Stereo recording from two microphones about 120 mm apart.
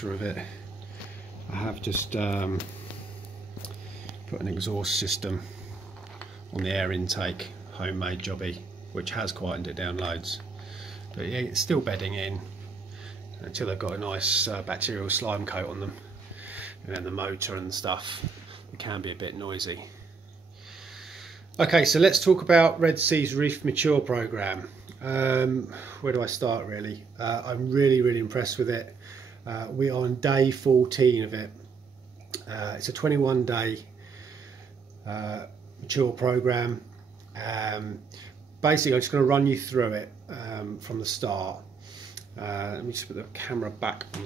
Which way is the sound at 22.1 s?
5° right (ahead or behind).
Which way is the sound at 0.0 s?
10° left (ahead or behind).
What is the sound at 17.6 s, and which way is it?
Speech, 35° right (ahead or behind).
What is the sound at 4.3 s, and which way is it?
Speech, centre (ahead or behind).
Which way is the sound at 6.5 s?
Centre (ahead or behind).